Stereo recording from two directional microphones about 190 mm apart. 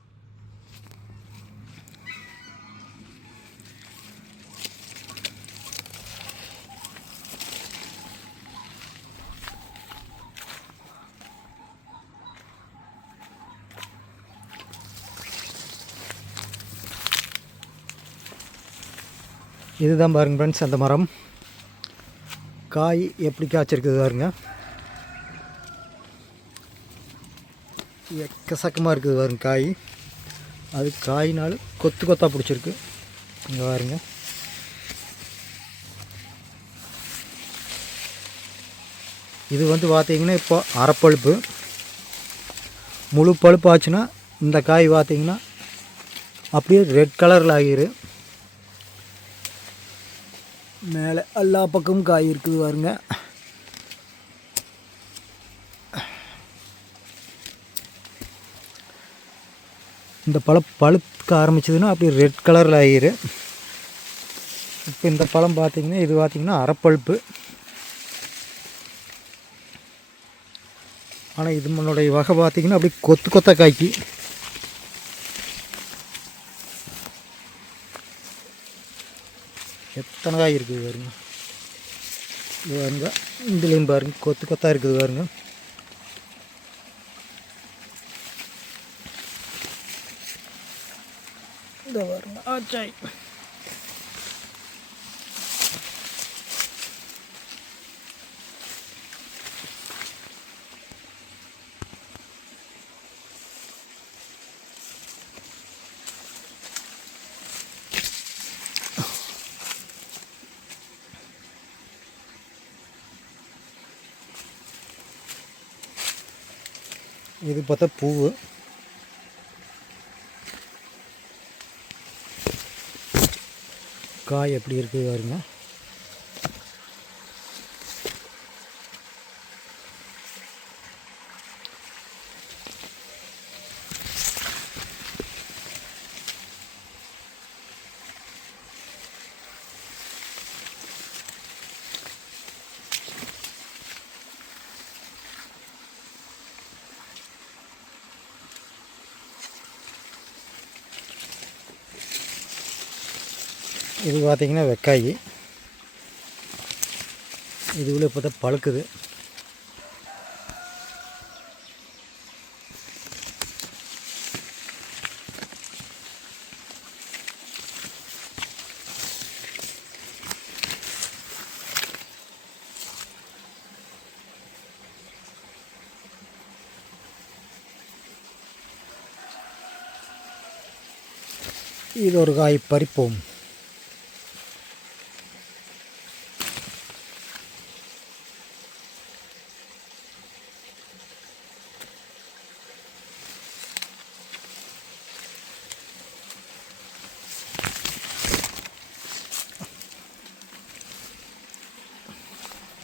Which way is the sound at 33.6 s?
Centre (ahead or behind).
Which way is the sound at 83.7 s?
5° left (ahead or behind).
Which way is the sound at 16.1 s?
5° left (ahead or behind).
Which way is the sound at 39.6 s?
Centre (ahead or behind).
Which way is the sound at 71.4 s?
10° left (ahead or behind).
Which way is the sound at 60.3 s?
10° left (ahead or behind).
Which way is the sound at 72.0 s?
5° right (ahead or behind).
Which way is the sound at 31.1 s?
Centre (ahead or behind).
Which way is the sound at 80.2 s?
Centre (ahead or behind).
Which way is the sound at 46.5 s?
10° right (ahead or behind).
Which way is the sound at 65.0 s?
5° right (ahead or behind).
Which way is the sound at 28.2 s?
Centre (ahead or behind).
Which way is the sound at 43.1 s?
5° right (ahead or behind).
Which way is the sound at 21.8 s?
Centre (ahead or behind).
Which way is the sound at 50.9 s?
15° left (ahead or behind).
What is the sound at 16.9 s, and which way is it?
Crushing, 5° right (ahead or behind).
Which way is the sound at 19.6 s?
5° right (ahead or behind).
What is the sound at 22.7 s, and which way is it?
Speech, 5° right (ahead or behind).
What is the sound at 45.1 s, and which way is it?
Speech, 5° right (ahead or behind).